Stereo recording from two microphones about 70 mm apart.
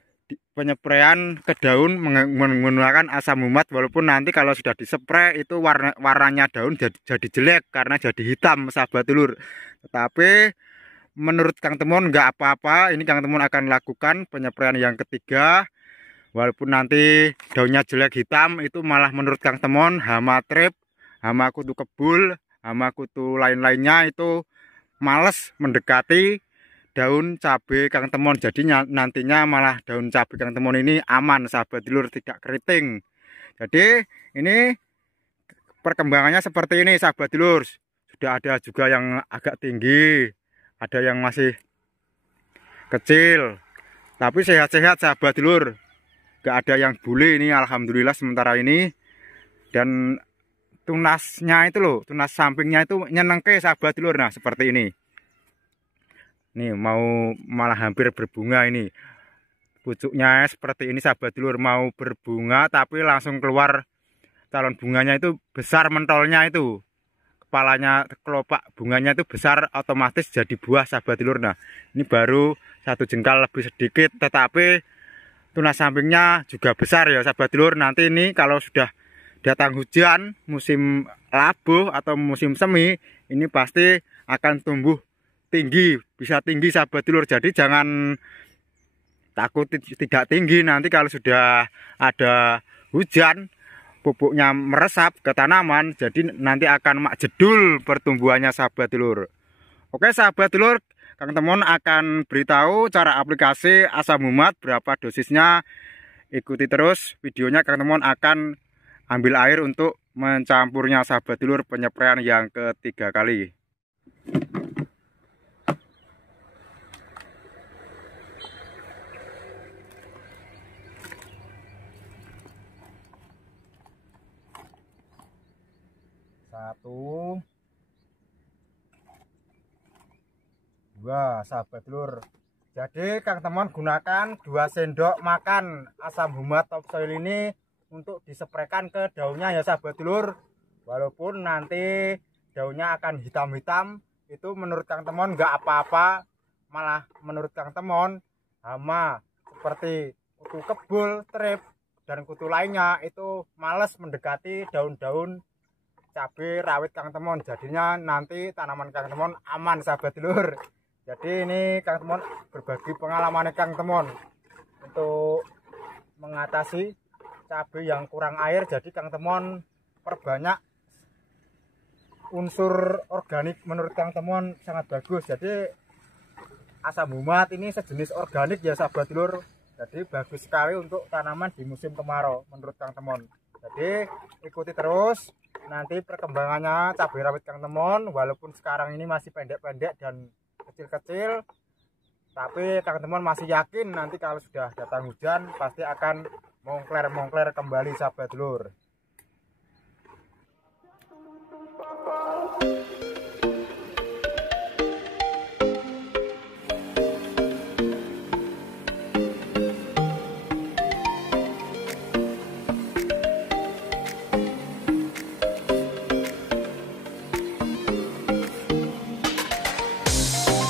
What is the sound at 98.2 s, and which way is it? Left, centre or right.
Speech, centre.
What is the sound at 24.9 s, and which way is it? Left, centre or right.
Speech, left.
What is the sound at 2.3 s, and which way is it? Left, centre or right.
A man's voice, left.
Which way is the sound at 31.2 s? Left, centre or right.
Left.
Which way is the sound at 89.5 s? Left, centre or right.
Left.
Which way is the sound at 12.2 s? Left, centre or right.
Left.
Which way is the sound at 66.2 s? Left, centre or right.
Centre.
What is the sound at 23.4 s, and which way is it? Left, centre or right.
A man's voice, left.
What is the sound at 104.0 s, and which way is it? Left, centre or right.
Speech, centre.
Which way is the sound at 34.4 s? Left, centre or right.
Left.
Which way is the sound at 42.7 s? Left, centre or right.
Left.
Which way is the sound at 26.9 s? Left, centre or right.
Left.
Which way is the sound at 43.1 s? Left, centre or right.
Left.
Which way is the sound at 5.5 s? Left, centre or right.
Left.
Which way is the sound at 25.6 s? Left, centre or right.
Left.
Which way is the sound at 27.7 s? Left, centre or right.
Left.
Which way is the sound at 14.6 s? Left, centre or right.
Left.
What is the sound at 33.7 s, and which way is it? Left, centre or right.
Speech, left.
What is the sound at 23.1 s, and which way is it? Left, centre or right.
Speech, left.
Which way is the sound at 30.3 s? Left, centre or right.
Left.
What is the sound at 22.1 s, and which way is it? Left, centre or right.
Speech, left.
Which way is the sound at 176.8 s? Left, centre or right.
Right.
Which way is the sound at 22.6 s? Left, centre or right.
Left.